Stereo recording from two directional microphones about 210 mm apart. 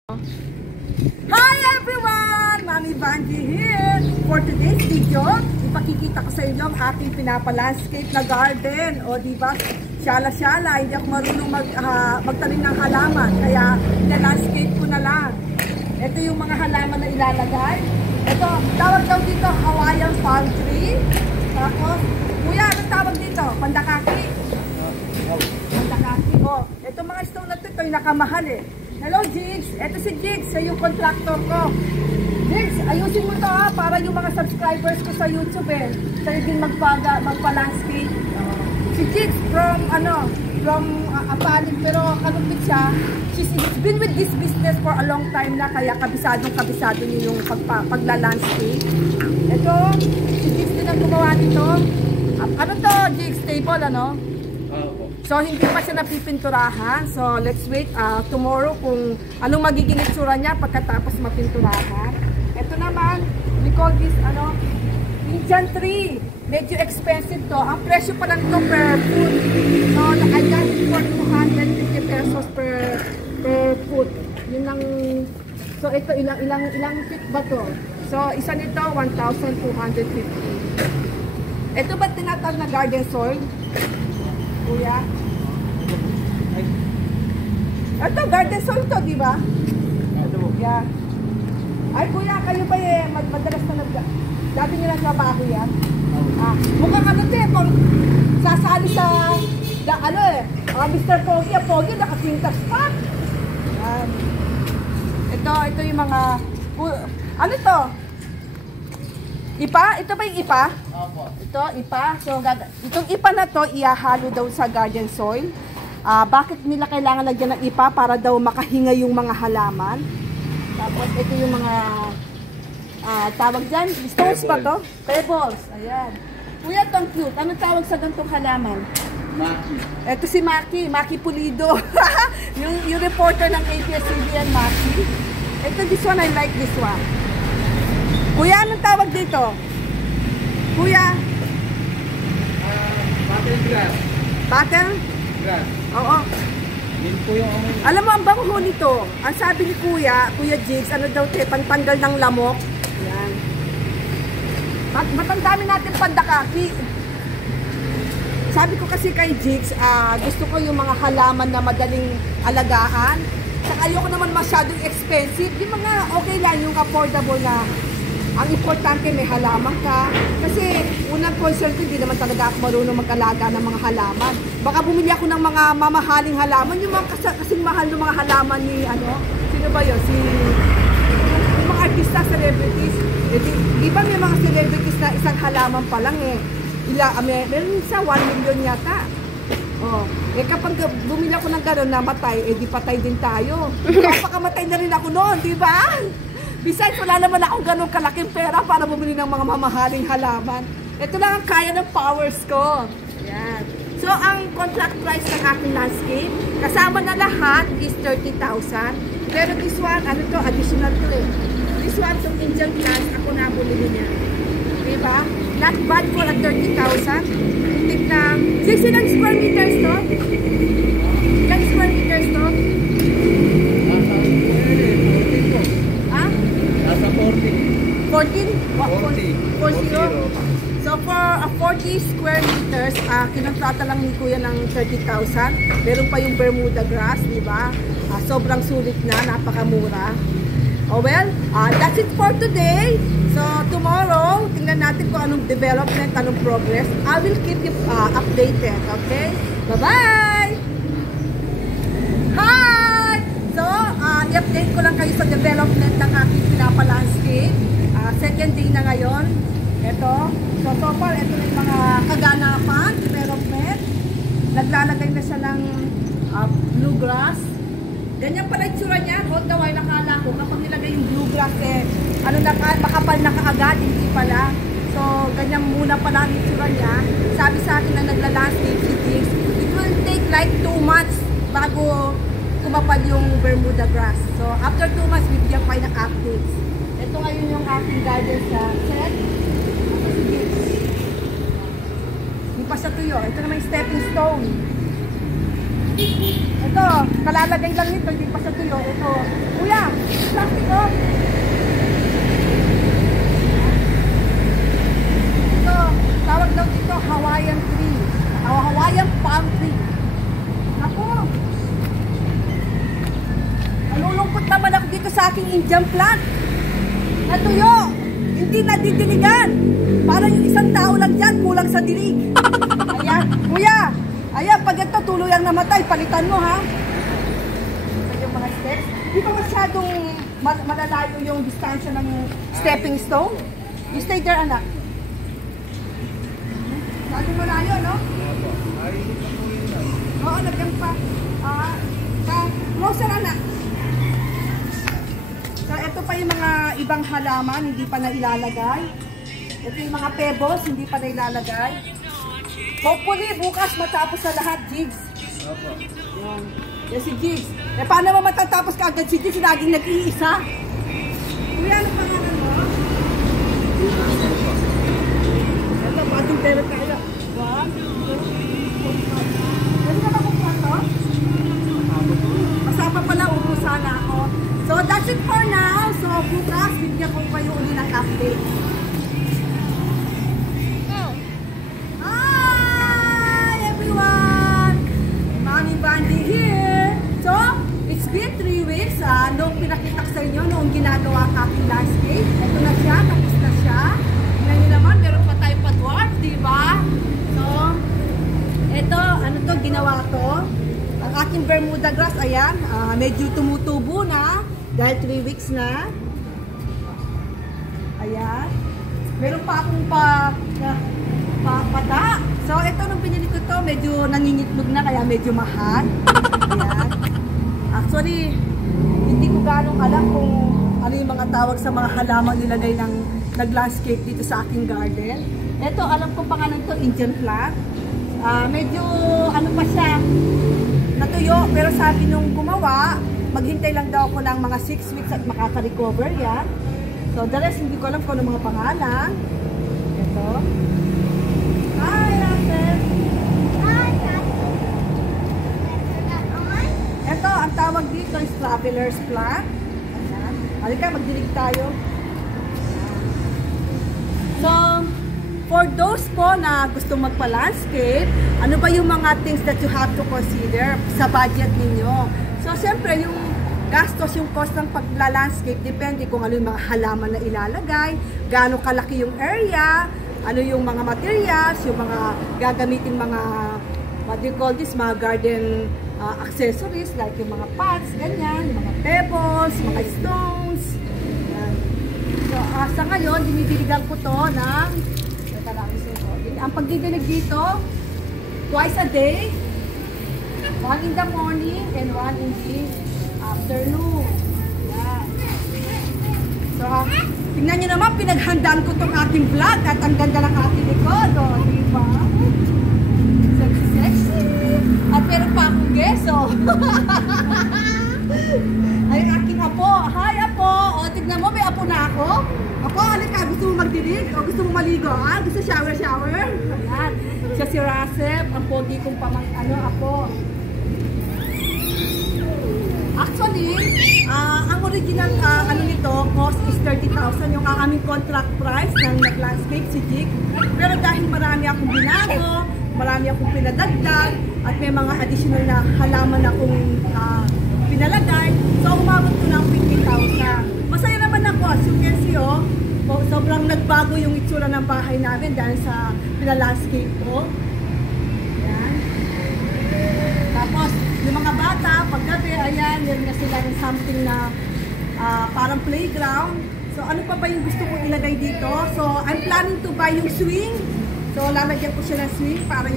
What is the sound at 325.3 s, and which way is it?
Speech, 10° right (ahead or behind).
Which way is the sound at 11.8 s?
10° left (ahead or behind).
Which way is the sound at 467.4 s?
Centre (ahead or behind).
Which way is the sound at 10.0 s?
10° left (ahead or behind).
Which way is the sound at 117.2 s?
10° right (ahead or behind).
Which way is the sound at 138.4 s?
15° right (ahead or behind).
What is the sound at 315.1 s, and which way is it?
A woman's voice, 10° right (ahead or behind).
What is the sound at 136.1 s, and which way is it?
Speech, 5° right (ahead or behind).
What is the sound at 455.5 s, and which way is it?
A woman's voice, 5° left (ahead or behind).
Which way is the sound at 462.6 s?
5° left (ahead or behind).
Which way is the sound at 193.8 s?
Centre (ahead or behind).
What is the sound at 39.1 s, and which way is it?
Speech, 5° right (ahead or behind).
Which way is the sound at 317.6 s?
10° right (ahead or behind).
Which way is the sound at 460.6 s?
Centre (ahead or behind).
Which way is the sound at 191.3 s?
15° right (ahead or behind).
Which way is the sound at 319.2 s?
10° right (ahead or behind).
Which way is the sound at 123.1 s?
15° right (ahead or behind).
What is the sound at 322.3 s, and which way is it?
A child's voice, centre (ahead or behind).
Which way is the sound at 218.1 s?
5° left (ahead or behind).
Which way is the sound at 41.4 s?
20° right (ahead or behind).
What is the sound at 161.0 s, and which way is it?
A woman's voice, 20° right (ahead or behind).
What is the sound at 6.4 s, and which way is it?
Speech, 10° left (ahead or behind).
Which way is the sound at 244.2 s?
Centre (ahead or behind).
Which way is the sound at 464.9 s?
5° left (ahead or behind).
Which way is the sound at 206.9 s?
5° right (ahead or behind).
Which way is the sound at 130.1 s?
10° right (ahead or behind).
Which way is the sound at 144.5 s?
15° left (ahead or behind).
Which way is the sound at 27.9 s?
10° left (ahead or behind).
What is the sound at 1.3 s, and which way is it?
Child singing, 10° left (ahead or behind).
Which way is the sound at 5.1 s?
10° left (ahead or behind).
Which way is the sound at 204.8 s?
10° right (ahead or behind).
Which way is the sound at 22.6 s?
10° left (ahead or behind).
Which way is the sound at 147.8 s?
10° left (ahead or behind).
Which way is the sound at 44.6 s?
10° right (ahead or behind).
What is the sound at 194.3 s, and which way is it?
Speech, 15° right (ahead or behind).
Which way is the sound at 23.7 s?
10° left (ahead or behind).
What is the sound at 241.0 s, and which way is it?
A woman's voice, centre (ahead or behind).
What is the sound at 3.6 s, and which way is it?
Vehicle, 5° left (ahead or behind).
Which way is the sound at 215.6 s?
10° left (ahead or behind).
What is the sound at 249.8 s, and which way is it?
Speech, centre (ahead or behind).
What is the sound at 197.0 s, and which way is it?
Speech, 10° right (ahead or behind).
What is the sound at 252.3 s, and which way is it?
Child singing, 5° right (ahead or behind).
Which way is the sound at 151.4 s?
10° left (ahead or behind).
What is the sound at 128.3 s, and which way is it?
A woman's voice, 35° right (ahead or behind).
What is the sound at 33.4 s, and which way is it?
A woman's voice, 15° right (ahead or behind).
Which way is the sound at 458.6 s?
5° left (ahead or behind).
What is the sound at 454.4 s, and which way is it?
Music, 20° left (ahead or behind).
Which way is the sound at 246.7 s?
5° right (ahead or behind).